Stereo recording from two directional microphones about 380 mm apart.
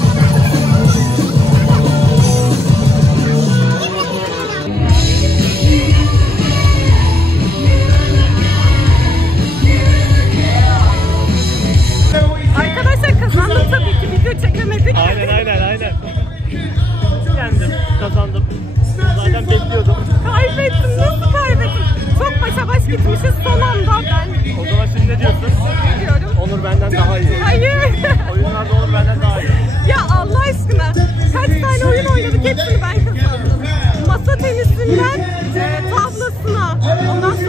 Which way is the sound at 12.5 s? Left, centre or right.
Centre.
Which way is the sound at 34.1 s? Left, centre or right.
Centre.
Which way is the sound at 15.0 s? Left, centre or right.
Right.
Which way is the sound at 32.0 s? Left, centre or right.
Centre.